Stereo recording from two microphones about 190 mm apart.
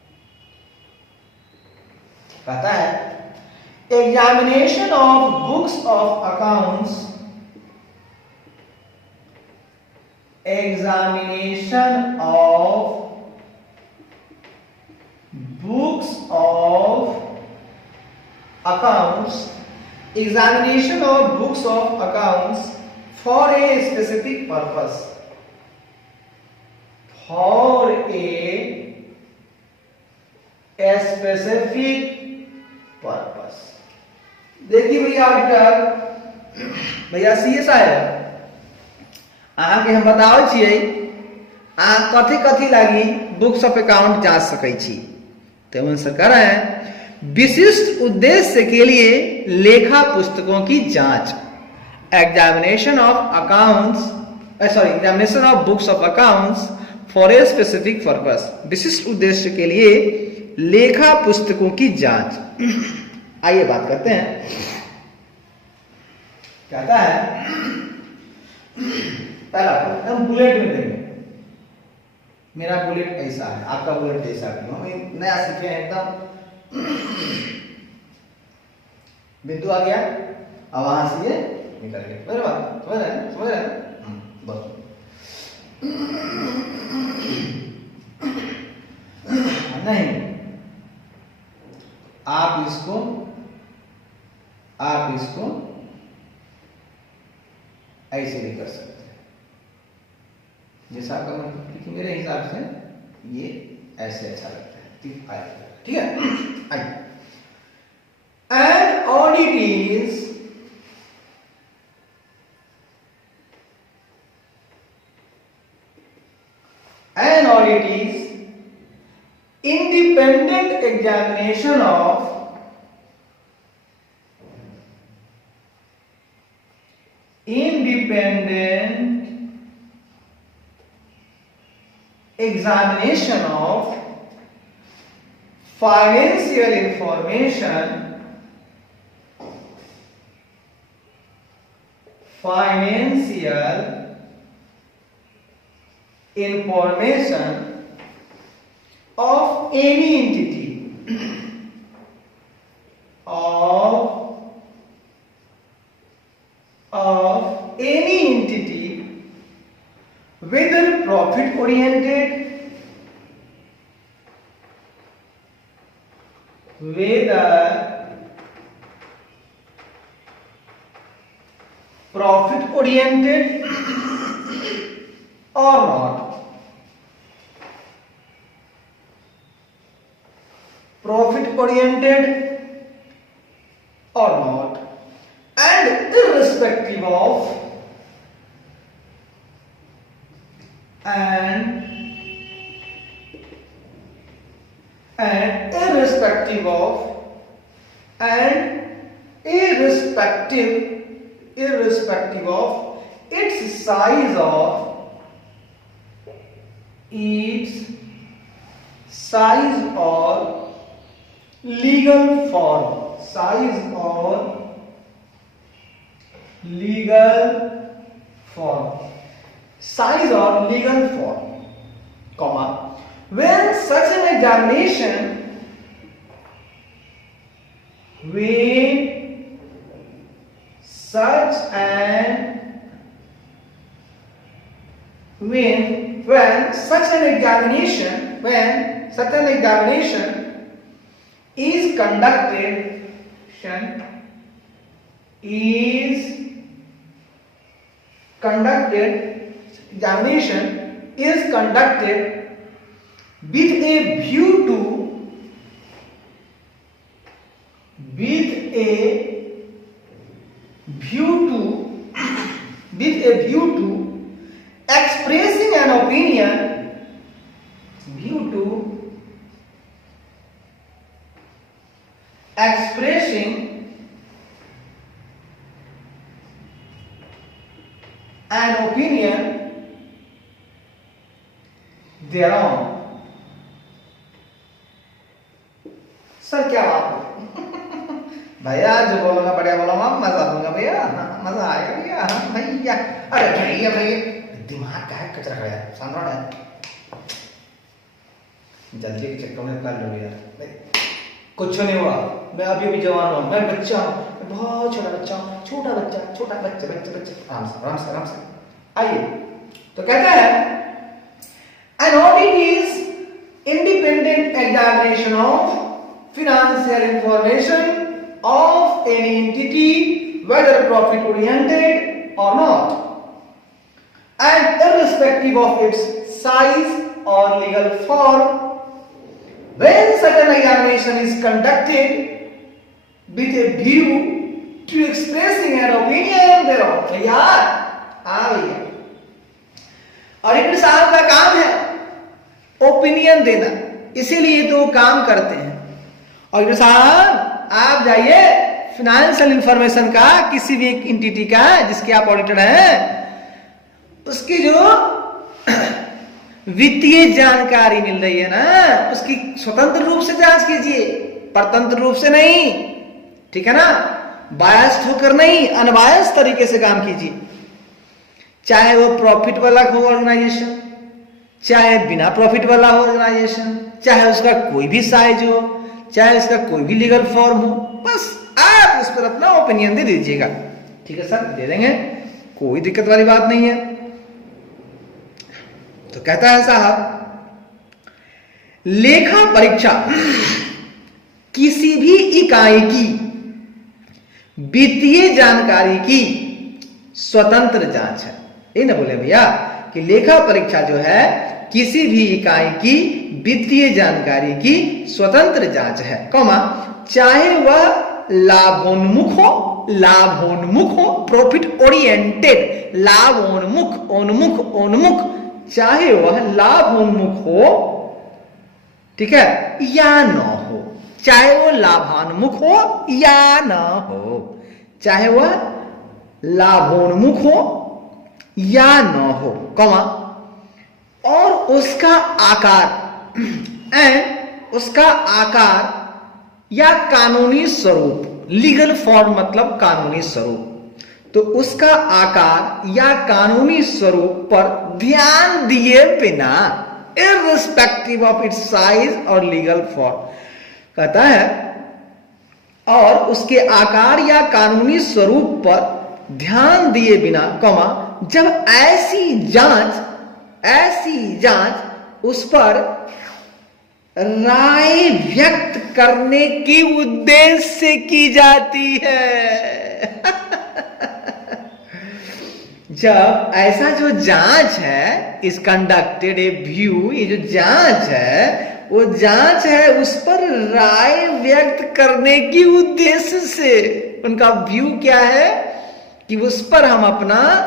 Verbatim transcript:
कहता है examination of books of accounts, examination of books of accounts, examination of books of accounts for a specific purpose, for a specific purpose. देखिए भैया भैया C S साहब अहाँ के हम बतावे छियै अहाँ कथी कथी लागी बुक्स ऑफ अकाउंट जांच सकै छी। तो आंसर कर रहे हैं विशिष्ट उद्देश्य के लिए लेखा पुस्तकों की जांच, examination of accounts sorry examination of books of accounts for a specific purpose, विशिष्ट उद्देश्य के लिए लेखा पुस्तकों की जांच। आइए बात करते हैं। कहता है पहला हम बुलेट में देंगे, मेरा बुलेट ऐसा है, आपका बुलेट ऐसा है, हम नया सीखे हैं एकदम। बिंदु आ गया, अब वहां से ये निकल गया, समझ रहे हैं समझ रहे हैं बस। नहीं आप इसको आप इसको ऐसे भी कर सकते हैं, जैसा आपका मतलब मेरे हिसाब से ये ऐसे अच्छा लगता है, ठीक है। आइए, an audit is an audit is independent examination of independent examination of financial information financial information of any entity of of any entity whether profit oriented whether profit oriented or not, profit oriented or not, and irrespective of and and irrespective of and irrespective irrespective of its size of its size or legal form size or legal form size or legal form comma when such an examination when such an when when such an examination when such an examination is conducted is conducted, examination is conducted with a view to, with a view to, with a view to expressing an opinion, view to expressing an opinion thereon. Sir क्या बात भैया, जो बोलूंगा बढ़िया बोलूंगा, मजा दूंगा भैया, मजा आएगा भैया भैया। अरे भैया भैया दिमाग का है कचरा है, सामने है, जल्दी के चक्कर में कर लो यार। कुछ नहीं हुआ, मैं अभी अभी जवान हूँ, मैं बच्चा हूँ, बहुत छोटा बच्चा हूँ, छोटा बच्चा छोटा बच्चा बच्चे बच्चे आराम से आराम से आराम से आइए। तो कहता है an audit is independent examination of financial information of any entity, whether profit oriented or not, and irrespective of its size or legal form. When such an examination is conducted with a view to expressing an opinion thereof. यार आ भैया, auditor साहब का काम है opinion देना, इसीलिए तो काम करते हैं। ऑडिटर साहब आप जाइए फाइनेंशियल इंफॉर्मेशन का किसी भी एक एंटिटी का जिसके आप ऑडिटर हैं, उसकी जो वित्तीय जानकारी मिल रही है ना, उसकी स्वतंत्र रूप से जांच कीजिए, परतंत्र रूप से नहीं, ठीक है ना, बायस्ड होकर नहीं, अनबायस्ड तरीके से काम कीजिए। चाहे वो प्रॉफिट वाला हो ऑर्गेनाइजेशन, चाहे बिना प्रॉफिट वाला हो ऑर्गेनाइजेशन, चाहे उसका कोई भी साइज हो, चाहे उसका कोई भी लीगल फॉर्म हो, बस आप उस पर अपना ओपिनियन दे दीजिएगा। ठीक है सर, दे देंगे, कोई दिक्कत वाली बात नहीं है। तो कहता है साहब, लेखा परीक्षा किसी भी इकाई की वित्तीय जानकारी की स्वतंत्र जांच है। ये ना बोले भैया कि लेखा परीक्षा जो है किसी भी इकाई की वित्तीय जानकारी की स्वतंत्र जांच है, कौमा चाहे वह लाभोन्मुख हो, लाभोन्मुख हो, प्रॉफिट ओरिएंटेड, लाभोन्मुख, उन्मुख, उन्मुख, चाहे वह लाभोन्मुख हो, ठीक है, या न हो, चाहे वो लाभान्मुख हो या न हो, चाहे वह लाभोन्मुख हो या न हो, कौमा और उसका आकार एंड उसका आकार या कानूनी स्वरूप, लीगल फॉर्म मतलब कानूनी स्वरूप, तो उसका आकार या कानूनी स्वरूप पर ध्यान दिए बिना, इररिस्पेक्टिव ऑफ इट्स साइज और लीगल फॉर्म, कहता है, और उसके आकार या कानूनी स्वरूप पर ध्यान दिए बिना, कौमा जब ऐसी जांच ऐसी जांच उस पर राय व्यक्त करने के उद्देश्य से की जाती है। जब ऐसा जो जांच है, इज कंडक्टेड ए व्यू, ये जो जांच है वो जांच है उस पर राय व्यक्त करने के उद्देश्य से। उनका व्यू क्या है कि उस पर हम अपना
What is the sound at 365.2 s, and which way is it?
A woman's voice, 55° left (ahead or behind).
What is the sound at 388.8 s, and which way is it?
A woman's voice, 55° left (ahead or behind).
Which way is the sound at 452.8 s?
55° left (ahead or behind).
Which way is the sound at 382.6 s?
55° left (ahead or behind).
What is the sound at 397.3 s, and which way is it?
A woman's voice, 55° left (ahead or behind).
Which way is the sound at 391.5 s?
55° left (ahead or behind).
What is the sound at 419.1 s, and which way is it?
A man's voice, 55° left (ahead or behind).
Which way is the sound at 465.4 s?
55° left (ahead or behind).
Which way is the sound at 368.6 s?
55° left (ahead or behind).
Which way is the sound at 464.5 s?
55° left (ahead or behind).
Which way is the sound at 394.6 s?
55° left (ahead or behind).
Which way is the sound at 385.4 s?
60° left (ahead or behind).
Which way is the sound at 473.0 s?
55° left (ahead or behind).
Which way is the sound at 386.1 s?
55° left (ahead or behind).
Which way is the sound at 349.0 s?
60° left (ahead or behind).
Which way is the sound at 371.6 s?
60° left (ahead or behind).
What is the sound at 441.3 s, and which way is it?
Speech, 55° left (ahead or behind).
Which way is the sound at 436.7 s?
65° left (ahead or behind).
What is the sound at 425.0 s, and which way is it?
A man's voice, 55° left (ahead or behind).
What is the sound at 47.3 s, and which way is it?
A man's voice, 55° left (ahead or behind).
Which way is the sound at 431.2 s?
55° left (ahead or behind).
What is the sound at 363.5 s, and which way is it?
A man's voice, 65° left (ahead or behind).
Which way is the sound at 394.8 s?
55° left (ahead or behind).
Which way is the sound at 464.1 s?
50° left (ahead or behind).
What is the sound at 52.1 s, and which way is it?
A man's voice, 55° left (ahead or behind).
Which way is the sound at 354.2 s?
55° left (ahead or behind).